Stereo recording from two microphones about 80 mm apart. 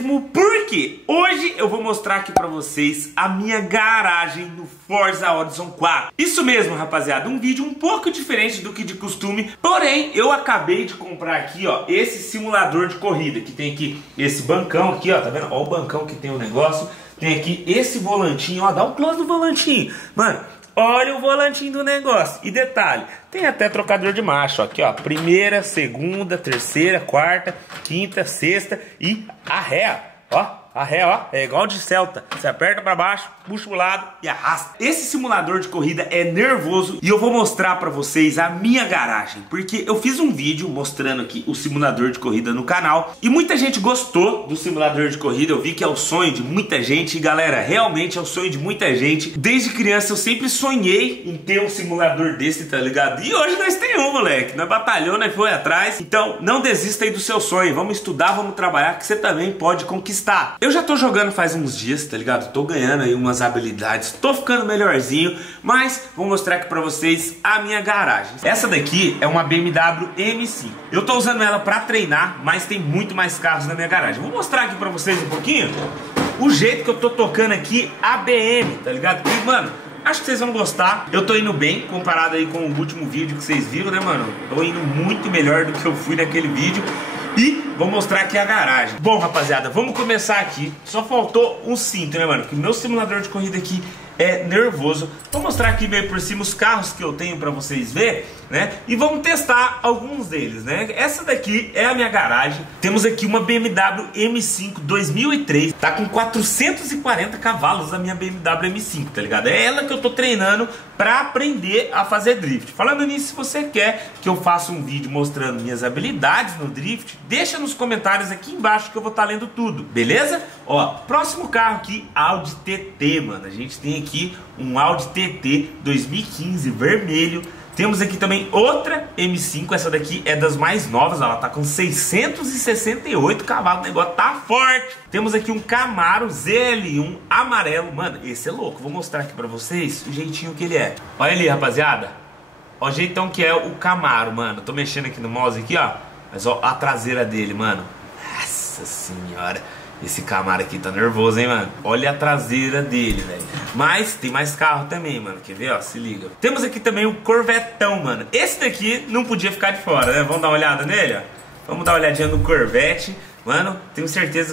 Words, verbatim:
Porque hoje eu vou mostrar aqui pra vocês a minha garagem no Forza Horizon quatro. Isso mesmo, rapaziada, um vídeo um pouco diferente do que de costume, porém eu acabei de comprar aqui, ó, esse simulador de corrida, que tem aqui esse bancão aqui, ó, tá vendo? Ó o bancão que tem o negócio, tem aqui esse volantinho, ó, dá um close no volantinho, mano. Olha o volantinho do negócio. E detalhe, tem até trocador de marcha, ó, aqui ó, primeira, segunda, terceira, quarta, quinta, sexta e a ré, ó. A ré, ó, é igual de Celta. Você aperta pra baixo, puxa pro lado e arrasta. Esse simulador de corrida é nervoso e eu vou mostrar pra vocês a minha garagem, porque eu fiz um vídeo mostrando aqui o simulador de corrida no canal e muita gente gostou do simulador de corrida. Eu vi que é o sonho de muita gente e, galera, realmente é o sonho de muita gente. Desde criança eu sempre sonhei em ter um simulador desse, tá ligado? E hoje nós temos um, moleque. Nós batalhou, nós foi atrás. Então não desista aí do seu sonho. Vamos estudar, vamos trabalhar, que você também pode conquistar. Eu já tô jogando faz uns dias, tá ligado? Tô ganhando aí umas habilidades, tô ficando melhorzinho, mas vou mostrar aqui pra vocês a minha garagem. Essa daqui é uma B M W M cinco. Eu tô usando ela pra treinar, mas tem muito mais carros na minha garagem. Vou mostrar aqui pra vocês um pouquinho o jeito que eu tô tocando aqui a B M, tá ligado? E, mano, acho que vocês vão gostar. Eu tô indo bem, comparado aí com o último vídeo que vocês viram, né, mano? Tô indo muito melhor do que eu fui naquele vídeo. E vou mostrar aqui a garagem. Bom, rapaziada, vamos começar aqui. Só faltou um cinto, né, mano? Porque o meu simulador de corrida aqui é nervoso. Vou mostrar aqui meio por cima os carros que eu tenho pra vocês verem, né? E vamos testar alguns deles, né? Essa daqui é a minha garagem. Temos aqui uma B M W M cinco dois mil e três. Tá com quatrocentos e quarenta cavalos a minha B M W M cinco, tá ligado? É ela que eu tô treinando pra aprender a fazer drift. Falando nisso, se você quer que eu faça um vídeo mostrando minhas habilidades no drift, deixa nos comentários aqui embaixo que eu vou estar lendo tudo, beleza? Ó, próximo carro aqui, Audi T T, mano. A gente tem aqui um Audi T T dois mil e quinze vermelho. Temos aqui também outra M cinco, essa daqui é das mais novas, ela tá com seiscentos e sessenta e oito cavalos, o negócio tá forte. Temos aqui um Camaro Z L um amarelo, mano, esse é louco, vou mostrar aqui pra vocês o jeitinho que ele é. Olha ali, rapaziada, ó o jeitão que é o Camaro, mano. Tô mexendo aqui no mouse aqui, ó, mas ó a traseira dele, mano. Nossa senhora, esse Camaro aqui tá nervoso, hein, mano? Olha a traseira dele, velho. Mas tem mais carro também, mano. Quer ver, ó? Se liga. Temos aqui também o Corvetão, mano. Esse daqui não podia ficar de fora, né? Vamos dar uma olhada nele, ó. Vamos dar uma olhadinha no Corvette. Mano, tenho certeza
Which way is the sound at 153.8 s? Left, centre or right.
Centre.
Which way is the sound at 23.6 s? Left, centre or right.
Right.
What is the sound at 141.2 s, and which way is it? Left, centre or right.
Speech, centre.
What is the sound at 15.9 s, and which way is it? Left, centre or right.
A man's voice, centre.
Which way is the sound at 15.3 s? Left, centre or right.
Right.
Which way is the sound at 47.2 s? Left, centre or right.
Centre.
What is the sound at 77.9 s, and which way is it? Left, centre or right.
A man's voice, centre.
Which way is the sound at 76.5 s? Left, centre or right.
Centre.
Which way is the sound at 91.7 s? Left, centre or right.
Centre.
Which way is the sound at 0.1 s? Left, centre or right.
Centre.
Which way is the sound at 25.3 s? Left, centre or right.
Right.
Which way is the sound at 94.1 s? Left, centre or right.
Centre.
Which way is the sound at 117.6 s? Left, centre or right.
Centre.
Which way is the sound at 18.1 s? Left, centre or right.
Centre.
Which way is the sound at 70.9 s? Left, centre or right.
Centre.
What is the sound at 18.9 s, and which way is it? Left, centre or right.
A man's voice, right.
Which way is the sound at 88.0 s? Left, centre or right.
Centre.